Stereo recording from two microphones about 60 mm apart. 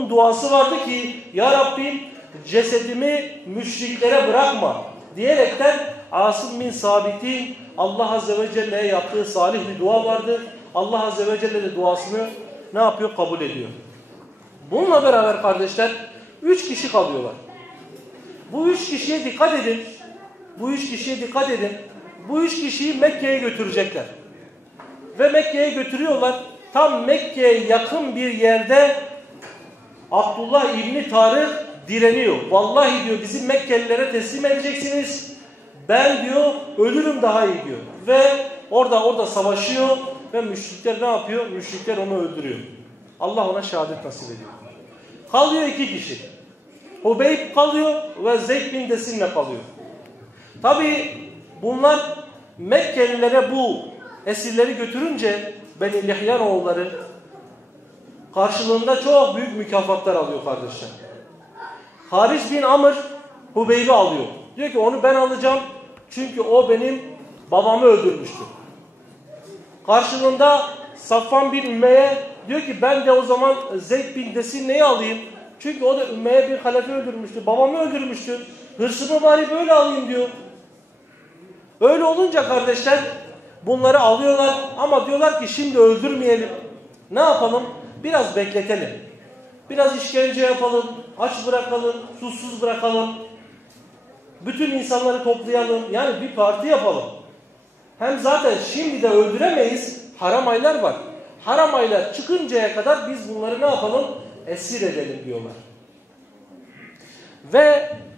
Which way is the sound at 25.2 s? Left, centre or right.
Left.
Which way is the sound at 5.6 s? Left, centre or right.
Left.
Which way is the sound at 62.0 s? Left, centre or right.
Left.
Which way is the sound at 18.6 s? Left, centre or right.
Left.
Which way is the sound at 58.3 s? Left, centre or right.
Left.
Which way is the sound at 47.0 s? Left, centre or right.
Left.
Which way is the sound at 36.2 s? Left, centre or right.
Left.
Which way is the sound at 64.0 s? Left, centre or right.
Centre.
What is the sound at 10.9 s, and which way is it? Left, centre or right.
A man's voice, left.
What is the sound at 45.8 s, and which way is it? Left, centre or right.
A man's voice, left.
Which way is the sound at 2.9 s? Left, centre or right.
Left.